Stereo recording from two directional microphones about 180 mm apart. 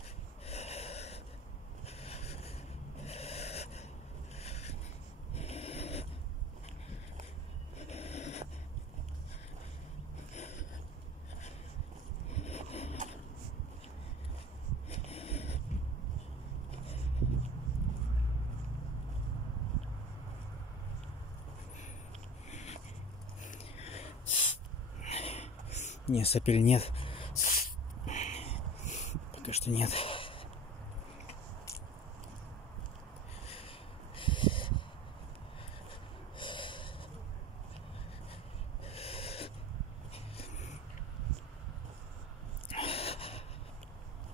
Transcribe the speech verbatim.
Не, сопель нет. Пока что нет.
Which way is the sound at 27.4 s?
50° left (ahead or behind).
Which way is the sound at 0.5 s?
35° left (ahead or behind).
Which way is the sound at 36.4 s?
25° left (ahead or behind).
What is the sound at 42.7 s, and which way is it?
Gasp, 30° left (ahead or behind).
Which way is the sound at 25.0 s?
35° left (ahead or behind).